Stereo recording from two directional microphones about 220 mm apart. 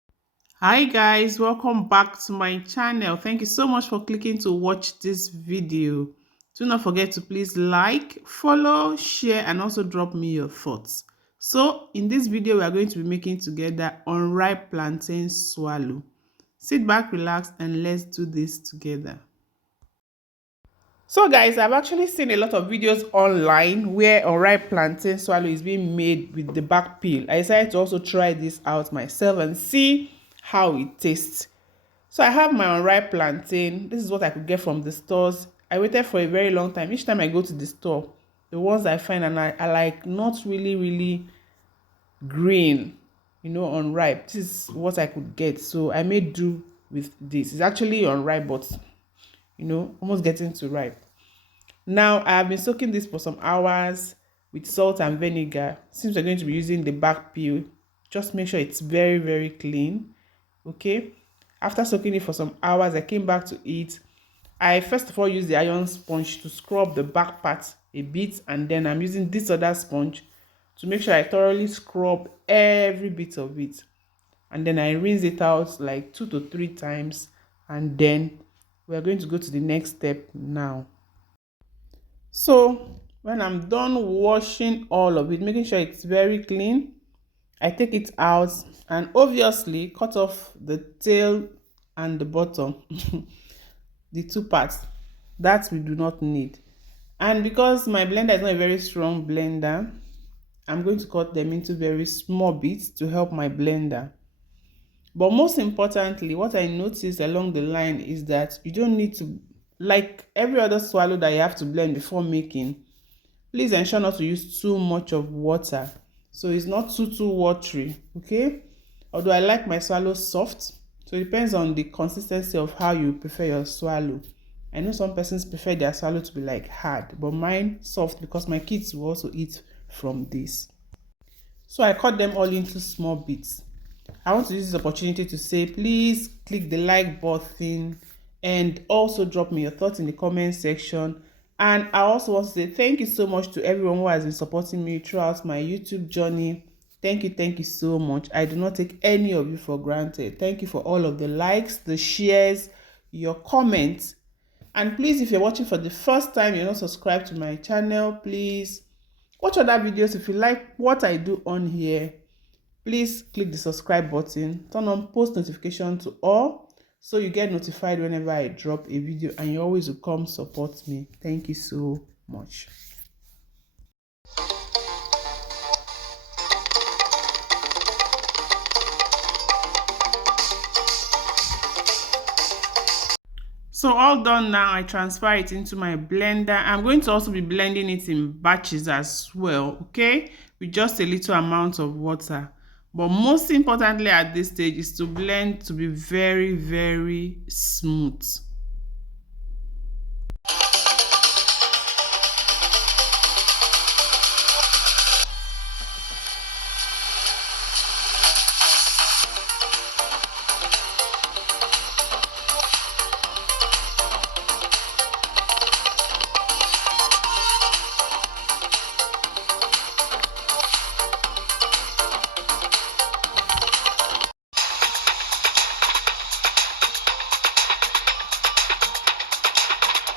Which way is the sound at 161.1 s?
10° right (ahead or behind).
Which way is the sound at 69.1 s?
25° right (ahead or behind).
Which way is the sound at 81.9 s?
10° right (ahead or behind).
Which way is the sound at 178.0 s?
45° right (ahead or behind).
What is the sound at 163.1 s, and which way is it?
Speech, 15° right (ahead or behind).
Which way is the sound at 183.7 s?
10° right (ahead or behind).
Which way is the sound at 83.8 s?
25° right (ahead or behind).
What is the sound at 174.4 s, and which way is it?
Music, 45° right (ahead or behind).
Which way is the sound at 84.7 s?
5° right (ahead or behind).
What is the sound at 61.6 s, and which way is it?
Speech, 25° right (ahead or behind).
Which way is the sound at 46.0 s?
20° right (ahead or behind).